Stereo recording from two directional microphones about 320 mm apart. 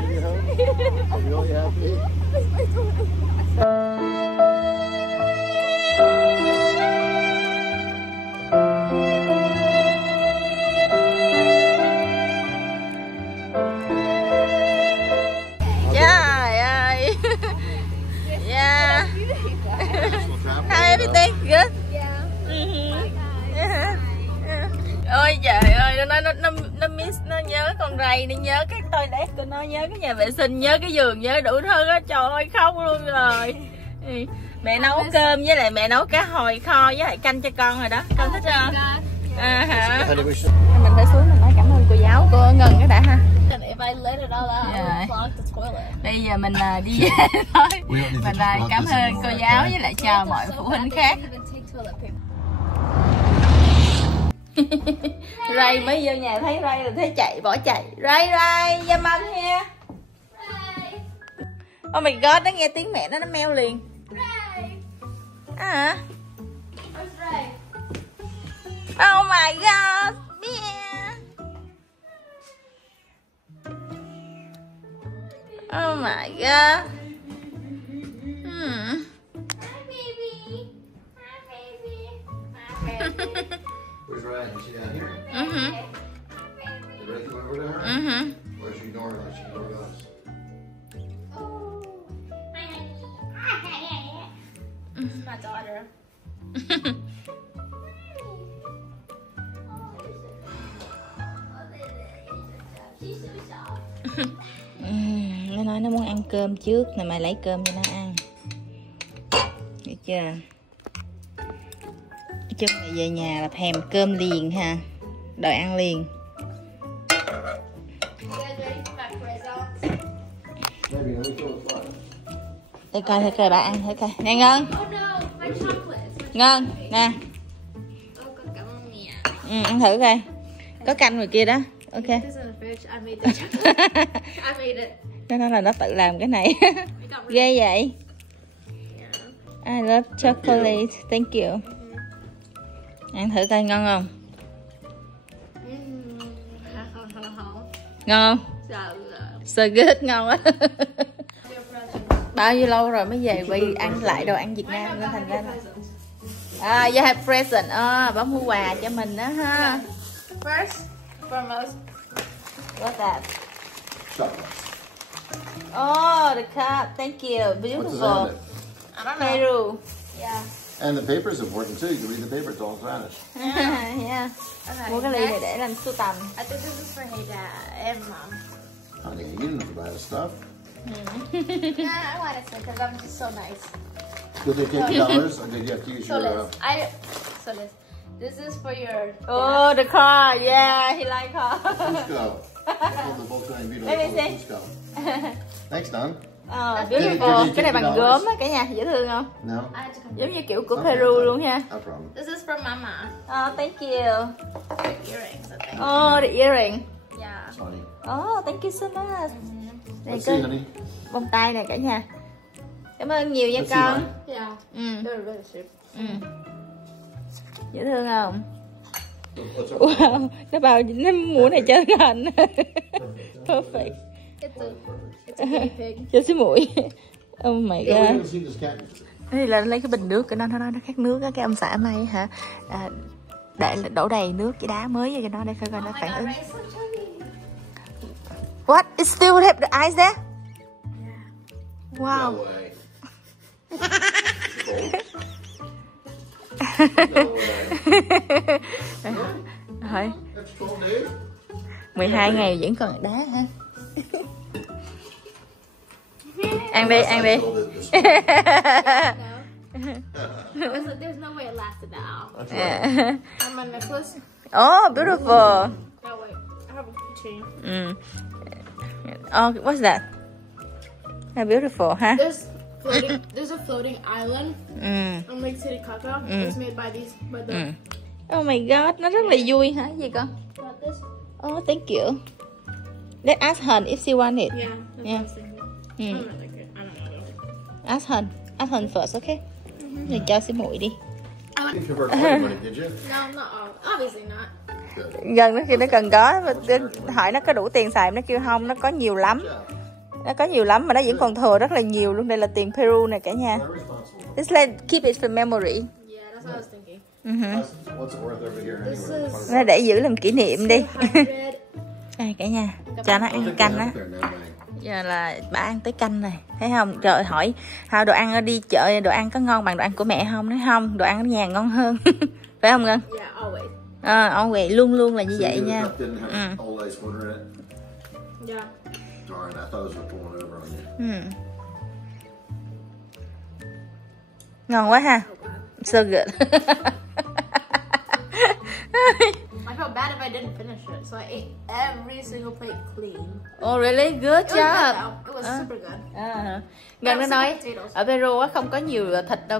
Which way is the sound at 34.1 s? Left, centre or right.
Centre.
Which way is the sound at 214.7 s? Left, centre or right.
Centre.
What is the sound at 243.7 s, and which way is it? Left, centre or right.
Music, centre.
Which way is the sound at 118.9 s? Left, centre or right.
Centre.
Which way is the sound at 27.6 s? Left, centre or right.
Centre.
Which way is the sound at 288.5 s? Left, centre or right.
Centre.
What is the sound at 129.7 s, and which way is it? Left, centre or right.
A woman's voice, left.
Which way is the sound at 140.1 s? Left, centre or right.
Centre.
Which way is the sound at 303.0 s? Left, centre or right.
Centre.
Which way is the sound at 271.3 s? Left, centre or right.
Centre.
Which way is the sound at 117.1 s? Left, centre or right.
Centre.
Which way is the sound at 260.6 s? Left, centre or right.
Centre.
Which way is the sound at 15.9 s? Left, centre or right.
Centre.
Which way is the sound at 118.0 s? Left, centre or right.
Centre.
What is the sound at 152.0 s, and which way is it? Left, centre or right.
Speech, centre.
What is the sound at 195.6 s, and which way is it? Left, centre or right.
Speech, centre.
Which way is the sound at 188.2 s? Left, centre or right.
Centre.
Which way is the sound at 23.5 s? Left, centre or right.
Centre.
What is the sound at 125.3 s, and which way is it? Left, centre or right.
Music, centre.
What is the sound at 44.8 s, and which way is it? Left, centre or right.
A woman's voice, centre.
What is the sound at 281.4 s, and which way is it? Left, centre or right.
A woman's voice, centre.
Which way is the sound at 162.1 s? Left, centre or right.
Centre.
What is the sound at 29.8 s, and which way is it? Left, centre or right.
A woman's voice, centre.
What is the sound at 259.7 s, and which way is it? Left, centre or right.
Music, centre.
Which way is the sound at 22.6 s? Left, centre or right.
Right.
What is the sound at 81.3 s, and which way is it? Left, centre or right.
Child singing, centre.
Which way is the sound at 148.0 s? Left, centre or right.
Centre.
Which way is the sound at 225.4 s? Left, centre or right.
Left.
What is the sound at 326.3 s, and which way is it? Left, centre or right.
Music, centre.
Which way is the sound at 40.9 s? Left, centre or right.
Centre.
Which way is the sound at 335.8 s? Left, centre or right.
Centre.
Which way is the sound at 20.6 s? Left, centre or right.
Centre.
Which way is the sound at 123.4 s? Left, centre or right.
Centre.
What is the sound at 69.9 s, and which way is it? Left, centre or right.
Music, centre.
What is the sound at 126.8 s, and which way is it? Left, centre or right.
A woman's voice, centre.